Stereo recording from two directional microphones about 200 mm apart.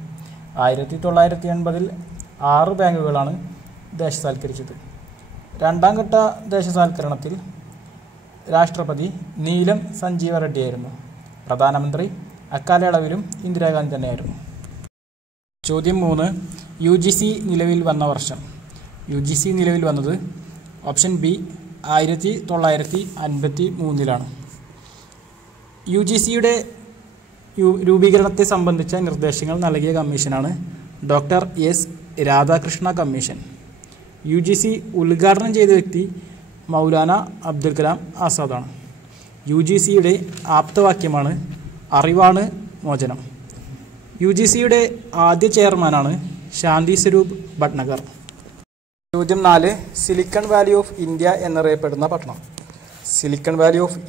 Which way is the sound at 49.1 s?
20° right (ahead or behind).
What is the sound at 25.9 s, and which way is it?
A man's voice, 30° right (ahead or behind).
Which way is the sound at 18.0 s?
20° right (ahead or behind).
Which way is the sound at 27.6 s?
10° right (ahead or behind).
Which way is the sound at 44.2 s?
20° right (ahead or behind).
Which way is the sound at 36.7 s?
15° right (ahead or behind).